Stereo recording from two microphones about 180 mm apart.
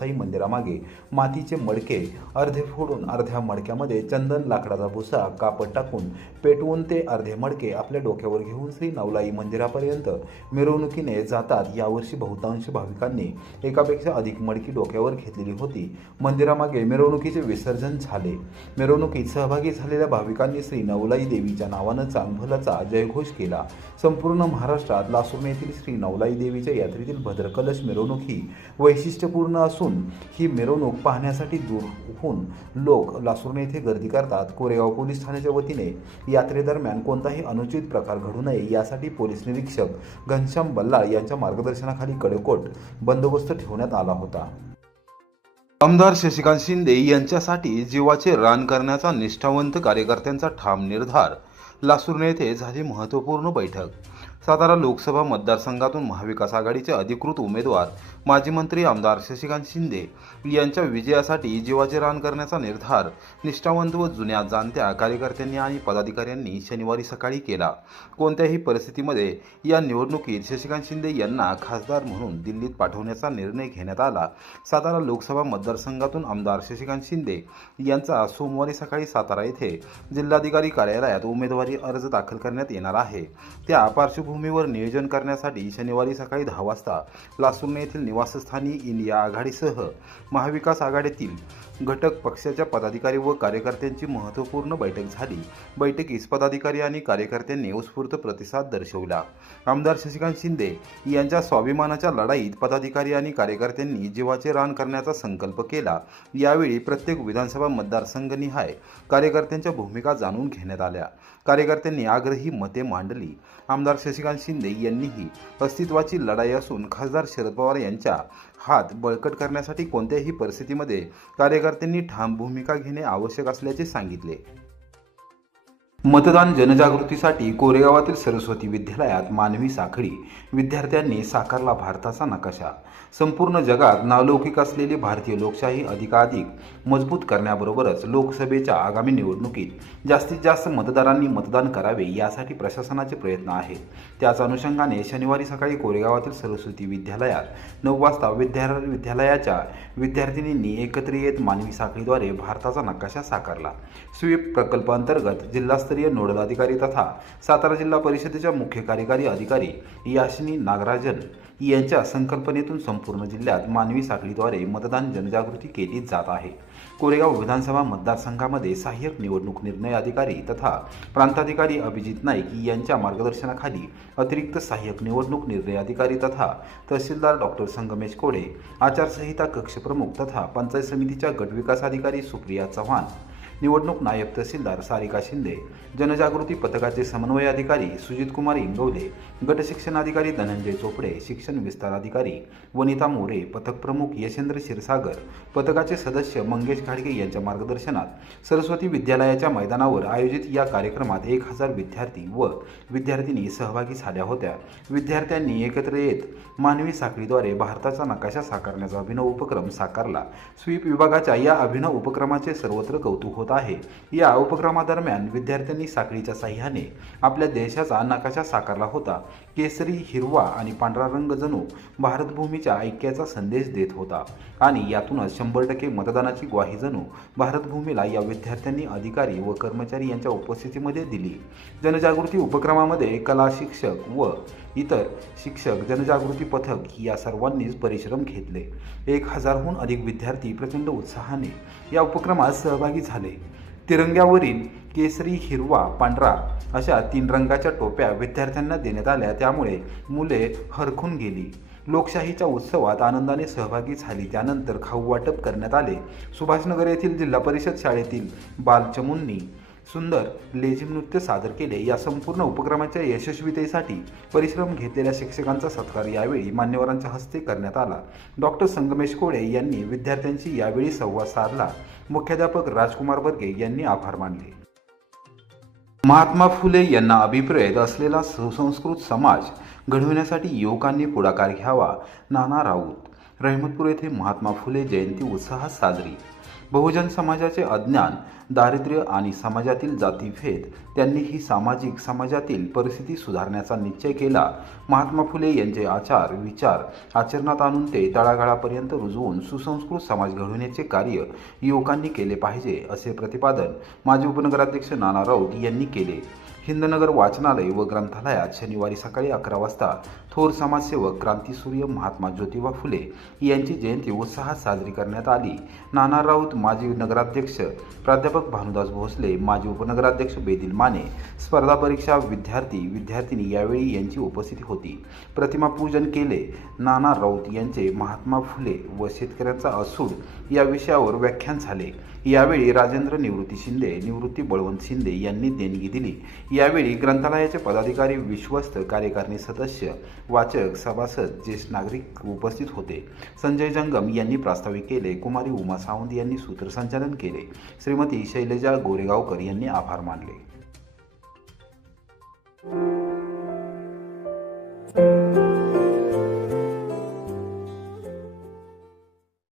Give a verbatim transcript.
साई मंदिरामागे मातीचे मडके अर्धे फोडून अर्ध्या मडक्यामध्ये चंदन लाकडाचा भुसा कापड टाकून पेटवून ते अर्धे मडके आपल्या डोक्यावर घेऊन श्री नवलाई मंदिरापर्यंत मिरवणुकीने जातात। यावर्षी बहुतांश भाविकांनी एकापेक्षा अधिक मडकी डोक्यावर घेतलेली होती। मंदिरामागे मिरवणुकीचे विसर्जन झाले। मिरवणुकीत सहभागी झालेल्या भाविकांनी श्री नवलाई देवीच्या नावानं चांगभलाचा जयघोष केला। संपूर्ण महाराष्ट्रात लासूर येथील श्री नवलाई देवीच्या यात्रेतील भद्रकलश मिरवणूक ही वैशिष्ट्यपूर्ण असून ही मिरवणूक पाहण्यासाठी दूरहून लोक लासूर येथे गर्दी करतात। कोरेगाव पोलीस ठाण्याच्या वतीने यात्रेदरम्यान कोणताही अनुचित प्रकार घडू नये यासाठी पोलीस निरीक्षक घनश्याम बल्लाळ यांच्या मार्गदर्शनाखाली कडेकोट बंदोबस्त ठेवण्यात आला होता। आमदार शशिकांत शिंदे यांच्यासाठी जीवाचे रान करण्याचा निष्ठावंत कार्यकर्त्यांचा ठाम निर्धार। लासूर येथे झाली महत्त्वपूर्ण बैठक। सातारा लोकसभा मतदारसंघातून महाविकास आघाडीचे अधिकृत उमेदवार माजी मंत्री आमदार शशिकांत शिंदे यांच्या विजयासाठी जीवाचे रान करण्याचा निर्धार निष्ठावंत व जुन्या जाणत्या कार्यकर्त्यांनी आणि पदाधिकाऱ्यांनी शनिवारी सकाळी केला। कोणत्याही परिस्थितीमध्ये या निवडणुकीत शशिकांत शिंदे यांना खासदार म्हणून दिल्लीत पाठवण्याचा निर्णय घेण्यात आला। सातारा लोकसभा मतदारसंघातून आमदार शशिकांत शिंदे यांचा सोमवारी सकाळी सातारा येथे जिल्हाधिकारी कार्यालयात उमेदवारी अर्ज दाखल करण्यात येणार आहे। त्या पार्श्वभूमीवर नियोजन करण्यासाठी शनिवारी सकाळी दहा वाजता लासूर येथील निवासस्थानी इंडिया आघाडीसह महाविकास आघाडीतील घटक पक्षाच्या पदाधिकारी व कार्यकर्त्यांची महत्त्वपूर्ण बैठक झाली। बैठकीस पदाधिकारी आणि कार्यकर्त्यांनी उत्स्फूर्त प्रतिसाद दर्शवला। आमदार शशिकांत शिंदे यांच्या स्वाभिमानाच्या लढाईत पदाधिकारी आणि कार्यकर्त्यांनी जीवाचे रान करण्याचा संकल्प केला। यावेळी प्रत्येक विधानसभा मतदारसंघनिहाय कार्यकर्त्यांच्या भूमिका जाणून घेण्यात आल्या। कार्यकर्त्यांनी आग्रही मते मांडली। आमदार शशिकांत शिंदे यांनीही अस्तित्वाची लढाई असून खासदार शरद पवार यांच्या हात बळकट करण्यासाठी कोणत्याही परिस्थितीमध्ये कार्यकर्त्यांनी ठाम भूमिका घेणे आवश्यक असल्याचे सांगितले। मतदान जनजागृतीसाठी कोरेगावातील सरस्वती विद्यालयात मानवी साखळी विद्यार्थ्यांनी साकारला भारताचा नकाशा। संपूर्ण जगात नावलौकिक असलेली भारतीय लोकशाही अधिकाधिक मजबूत करण्याबरोबरच लोकसभेच्या आगामी निवडणुकीत जास्तीत जास्त मतदारांनी मतदान करावे यासाठी प्रशासनाचे प्रयत्न आहेत। त्याच अनुषंगाने शनिवारी सकाळी कोरेगावातील सरस्वती विद्यालयात नऊ वाजता विद्या विद्यालयाच्या विद्यार्थिनींनी एकत्र येत मानवी साखळीद्वारे भारताचा नकाशा साकारला। स्वीप प्रकल्पांतर्गत जिल्हास्तरीय नोडल अधिकारी तथा सातारा जिल्हा परिषदेच्या मुख्य कार्यकारी अधिकारी याशिनी नागराजन यांच्या संकल्पनेतून संपूर्ण जिल्ह्यात मानवी साखळीद्वारे मतदान जनजागृती केली जात आहे। कोरेगाव विधानसभा मतदारसंघामध्ये सहाय्यक निवडणूक निर्णय अधिकारी तथा प्रांताधिकारी अभिजित नाईक यांच्या मार्गदर्शनाखाली अतिरिक्त सहाय्यक निवडणूक निर्णय अधिकारी तथा तहसीलदार डॉक्टर संगमेश कोडे, आचारसंहिता कक्ष प्रमुख तथा पंचायत समितीच्या गटविकास अधिकारी सुप्रिया चव्हाण, निवडणूक नायब तहसीलदार सारिका शिंदे, जनजागृती पथकाचे समन्वय अधिकारी सुजित कुमार इंगवले, गट शिक्षण अधिकारी धनंजय चोपडे, शिक्षण विस्तार अधिकारी वनिता मोरे, पथक प्रमुख यशेंद्र क्षीरसागर, पथकाचे सदस्य मंगेश घाडगे यांच्या मार्गदर्शनात सरस्वती विद्यालयाच्या मैदानावर आयोजित या कार्यक्रमात एक हजार विद्यार्थी व विद्यार्थिनी सहभागी झाल्या होत्या। विद्यार्थ्यांनी एकत्र येत मानवी साखळीद्वारे भारताचा नकाशा साकारण्याचा अभिनव उपक्रम साकारला। स्वीप विभागाच्या या अभिनव उपक्रमाचे सर्वत्र कौतुक होत आहे। या उपक्रमादरम्यान विद्यार्थ्यांनी साखळीच्या साह्याने आपल्या देशाचा नकाशा साकारला होता। केसरी, हिरवा आणि पांढरा रंग जणू भारतभूमीच्या ऐक्याचा संदेश देत होता आणि यातूनच शंभर टक्के मतदानाची ग्वाही जणू भारतभूमीला या विद्यार्थ्यांनी अधिकारी व कर्मचारी यांच्या उपस्थितीमध्ये दिली। जनजागृती उपक्रमामध्ये कला शिक्षक व इतर शिक्षक, जनजागृती पथक या सर्वांनीच परिश्रम घेतले। एक हजारहून अधिक विद्यार्थी प्रचंड उत्साहाने या उपक्रमात सहभागी झाले। तिरंग्यावरील केसरी, हिरवा, पांढरा अशा तीन रंगाच्या टोप्या विद्यार्थ्यांना देण्यात आल्या, त्यामुळे मुले हरखून गेली। लोकशाहीच्या उत्सवात आनंदाने सहभागी झाली। त्यानंतर खाऊ वाटप करण्यात आले। सुभाषनगर येथील जिल्हा परिषद शाळेतील बालचमूंनी सुंदर लेझिम नृत्य सादर केले। या संपूर्ण उपक्रमाच्या यशस्वीतेसाठी परिश्रम घेतलेल्या शिक्षकांचा सत्कार यावेळी मान्यवरांच्या हस्ते करण्यात आला। डॉक्टर संगमेश कोळे यांनी विद्यार्थ्यांशी यावेळी संवाद साधला। मुख्याध्यापक राजकुमार बर्गे यांनी आभार मानले। महात्मा फुले यांना अभिप्रेत असलेला सुसंस्कृत समाज घडविण्यासाठी युवकांनी पुढाकार घ्यावा। नाना राऊत। रहमतपूर येथे महात्मा फुले जयंती उत्साहात साजरी। बहुजन समाजाचे अज्ञान, दारिद्र्य आणि समाजातील जातीभेद त्यांनी ही सामाजिक समाजातील परिस्थिती सुधारण्याचा निश्चय केला। महात्मा फुले यांचे आचार विचार आचरणात आणून ते तळागाळापर्यंत रुजवून सुसंस्कृत समाज घडविण्याचे कार्य युवकांनी केले पाहिजे, असे प्रतिपादन माजी उपनगराध्यक्ष नाना राऊत यांनी केले। हिंदनगर वाचनालय व ग्रंथालयात शनिवारी सकाळी अकरा वाजता थोर समाजसेवक क्रांतीसूर्य महात्मा ज्योतिबा फुले यांची जयंती उत्साहात साजरी करण्यात आली। नाना राऊत, माजी नगराध्यक्ष प्राध्यापक भानुदास भोसले, माजी उपनगराध्यक्ष बेदिल माने, स्पर्धा परीक्षा विद्यार्थी विद्यार्थिनी यावेळी यांची उपस्थिती होती। प्रतिमा पूजन केले। नाना राऊत यांचे महात्मा फुले व शेतकऱ्यांचा असूड या विषयावर व्याख्यान झाले। यावेळी राजेंद्र निवृत्ती शिंदे, निवृत्ती बळवंत शिंदे यांनी देणगी दिली। यावेळी ग्रंथालयाचे पदाधिकारी, विश्वस्त, कार्यकारिणी सदस्य, वाचक, सभासद, ज्येष्ठ नागरिक उपस्थित होते। संजय जंगम यांनी प्रास्ताविक केले। कुमारी उमा सावंत यांनी सूत्रसंचालन केले। श्रीमती शैलजा गोरेगावकर यांनी आभार मानले।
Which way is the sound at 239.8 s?
10° right (ahead or behind).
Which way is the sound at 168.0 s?
15° right (ahead or behind).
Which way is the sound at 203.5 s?
15° right (ahead or behind).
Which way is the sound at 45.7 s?
Centre (ahead or behind).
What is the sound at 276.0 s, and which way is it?
A man's voice, 5° right (ahead or behind).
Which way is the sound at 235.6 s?
15° right (ahead or behind).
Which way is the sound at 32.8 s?
15° right (ahead or behind).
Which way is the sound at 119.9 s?
15° right (ahead or behind).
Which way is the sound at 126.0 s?
10° right (ahead or behind).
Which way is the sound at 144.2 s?
15° right (ahead or behind).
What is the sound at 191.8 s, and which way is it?
A man's voice, 15° right (ahead or behind).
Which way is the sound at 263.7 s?
15° right (ahead or behind).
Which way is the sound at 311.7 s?
10° right (ahead or behind).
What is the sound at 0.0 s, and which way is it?
Speech, 15° right (ahead or behind).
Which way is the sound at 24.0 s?
15° right (ahead or behind).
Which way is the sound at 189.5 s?
10° right (ahead or behind).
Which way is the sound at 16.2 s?
15° right (ahead or behind).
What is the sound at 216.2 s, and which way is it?
Speech, 15° right (ahead or behind).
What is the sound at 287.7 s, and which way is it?
Speech, 10° right (ahead or behind).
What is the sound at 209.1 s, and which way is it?
A man's voice, 15° right (ahead or behind).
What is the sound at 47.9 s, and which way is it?
Speech, 5° right (ahead or behind).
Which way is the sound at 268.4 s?
10° right (ahead or behind).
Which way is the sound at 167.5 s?
15° right (ahead or behind).